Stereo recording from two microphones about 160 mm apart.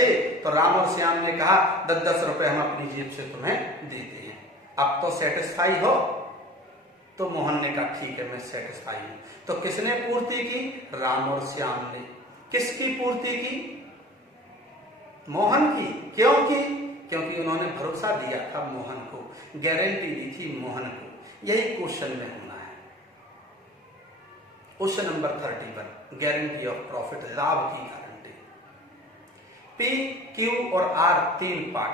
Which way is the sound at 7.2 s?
25° right (ahead or behind).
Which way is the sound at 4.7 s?
20° right (ahead or behind).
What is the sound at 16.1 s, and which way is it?
A man's voice, 20° right (ahead or behind).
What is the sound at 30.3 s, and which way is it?
A man's voice, 20° right (ahead or behind).